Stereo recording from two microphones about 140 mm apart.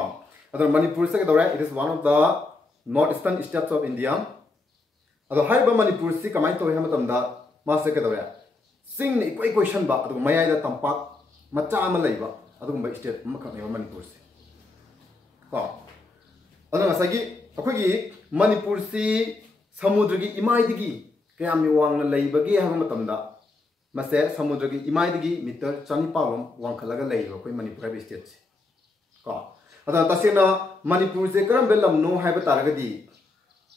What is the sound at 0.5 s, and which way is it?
A man's voice, 10° right (ahead or behind).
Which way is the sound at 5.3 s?
15° right (ahead or behind).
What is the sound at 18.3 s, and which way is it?
A man's voice, 5° right (ahead or behind).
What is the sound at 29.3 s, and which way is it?
Speech, 10° right (ahead or behind).